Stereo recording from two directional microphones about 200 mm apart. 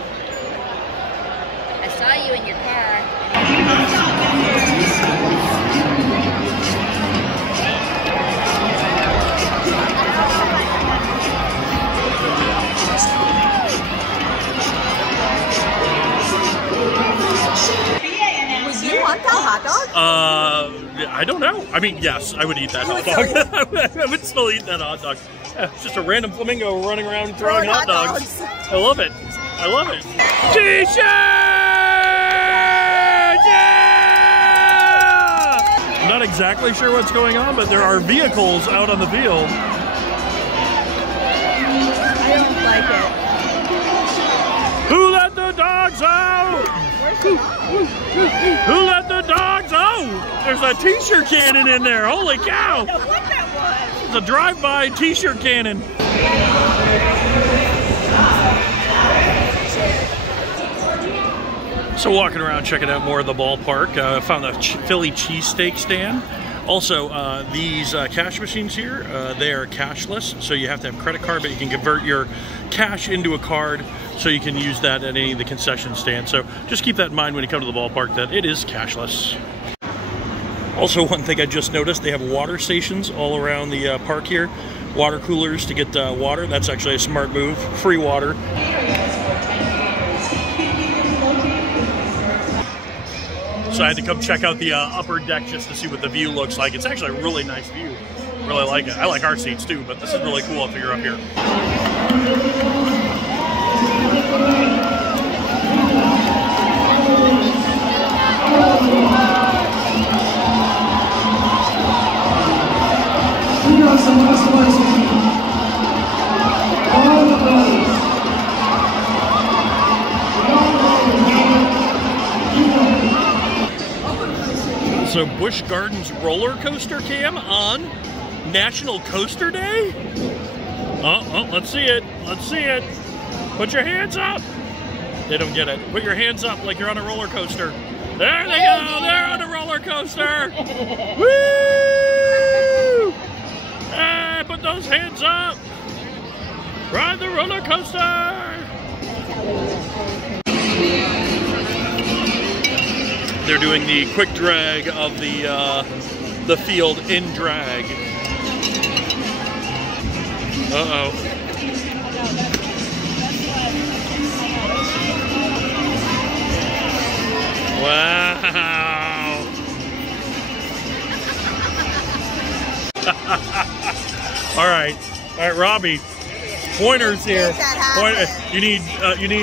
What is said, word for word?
I saw you in your car. Would you want that hot dog? Uh, I don't know. I mean, yes, I would eat that hot dog. I would still eat that hot dog. It's just a random flamingo running around throwing hot, hot dogs. dogs. I love it. I love it. T-shirt! Yeah! I'm not exactly sure what's going on, but there are vehicles out on the field. I don't like it. Who let the dogs out? Who, who, who, who let the dogs out? There's a t-shirt cannon in there. Holy cow! I don't know what that was. It's a drive-by t-shirt cannon. So walking around checking out more of the ballpark, I uh, found a ch Philly cheesesteak stand. Also, uh, these uh, cash machines here, uh, they are cashless, so you have to have a credit card, but you can convert your cash into a card, so you can use that at any of the concession stands. So just keep that in mind when you come to the ballpark, that it is cashless. Also, one thing I just noticed, they have water stations all around the uh, park here. Water coolers to get uh, water. That's actually a smart move. Free water. So I had to come check out the uh, upper deck just to see what the view looks like. It's actually a really nice view. Really like it. I like our seats too, but this is really cool if you're up here. We got some customization. All the brothers. So Busch Gardens roller coaster cam on National Coaster Day? Oh, oh, let's see it. Let's see it. Put your hands up. They don't get it. Put your hands up like you're on a roller coaster. There they go. They're on a roller coaster. Woo! Hey, put those hands up. Ride the roller coaster. They're doing the quick drag of the uh, the field in drag. Uh-oh. Wow. All right. All right, Robbie. Pointers here. Point, you need uh, you need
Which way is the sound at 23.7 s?
10° left (ahead or behind).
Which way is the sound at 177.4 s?
20° right (ahead or behind).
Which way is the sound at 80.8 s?
Centre (ahead or behind).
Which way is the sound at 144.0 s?
Centre (ahead or behind).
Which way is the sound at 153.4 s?
5° right (ahead or behind).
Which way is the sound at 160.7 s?
Centre (ahead or behind).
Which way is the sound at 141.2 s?
5° left (ahead or behind).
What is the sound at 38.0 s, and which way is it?
Speech, 15° right (ahead or behind).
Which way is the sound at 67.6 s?
Centre (ahead or behind).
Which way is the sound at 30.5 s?
Centre (ahead or behind).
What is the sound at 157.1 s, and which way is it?
Speech, 5° right (ahead or behind).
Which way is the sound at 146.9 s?
Centre (ahead or behind).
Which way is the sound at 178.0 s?
Centre (ahead or behind).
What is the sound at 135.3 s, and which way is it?
Speech, 5° left (ahead or behind).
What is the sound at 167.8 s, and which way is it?
Sheep, centre (ahead or behind).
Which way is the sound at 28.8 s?
5° left (ahead or behind).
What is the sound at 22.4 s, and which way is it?
Speech, 5° left (ahead or behind).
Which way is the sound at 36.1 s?
15° right (ahead or behind).